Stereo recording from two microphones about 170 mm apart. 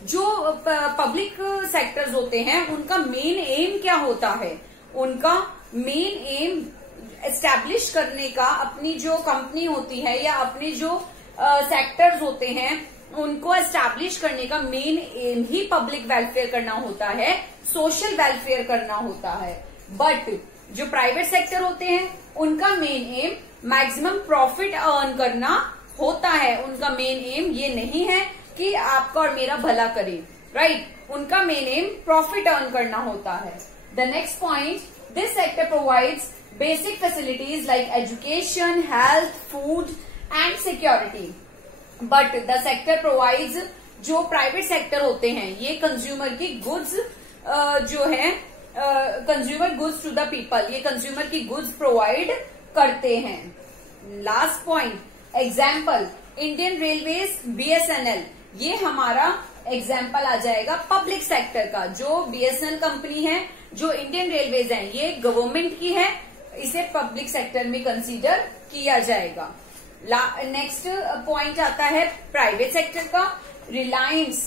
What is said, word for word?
जो public sectors होते हैं उनका मेन एम क्या होता है? उनका मेन एम एस्टैब्लिश करने का, अपनी जो कंपनी होती है या अपने जो सेक्टर्स uh, होते हैं उनको एस्टैब्लिश करने का मेन एम ही पब्लिक वेलफेयर करना होता है, सोशल वेलफेयर करना होता है। बट जो प्राइवेट सेक्टर होते हैं उनका main M maximum profit earn करना होता है। उनका मेन एम ये नहीं है कि आपका और मेरा भला करे, राइट? उनका मेन एम प्रॉफिट अर्न करना होता है। The next point, this sector provides basic facilities like education, health, food and security. But the sector provides, जो प्राइवेट सेक्टर होते हैं ये कंज्यूमर की गुड्स जो है consumer goods to the people, ये कंज्यूमर की गुड्स प्रोवाइड करते हैं। Last point, example Indian railways, BSNL, ये हमारा एग्जाम्पल आ जाएगा पब्लिक सेक्टर का। जो बीएसएनएल कंपनी है, जो इंडियन रेलवेज है, ये गवर्नमेंट की है, इसे पब्लिक सेक्टर में कंसीडर किया जाएगा। नेक्स्ट पॉइंट आता है प्राइवेट सेक्टर का, रिलायंस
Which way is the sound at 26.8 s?
5° left (ahead or behind).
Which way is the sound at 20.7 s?
10° left (ahead or behind).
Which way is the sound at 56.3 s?
20° left (ahead or behind).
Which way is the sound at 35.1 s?
15° left (ahead or behind).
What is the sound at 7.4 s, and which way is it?
A woman's voice, 10° left (ahead or behind).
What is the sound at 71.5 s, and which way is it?
A woman's voice, 10° left (ahead or behind).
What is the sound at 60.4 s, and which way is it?
A woman's voice, 10° left (ahead or behind).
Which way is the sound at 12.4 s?
15° left (ahead or behind).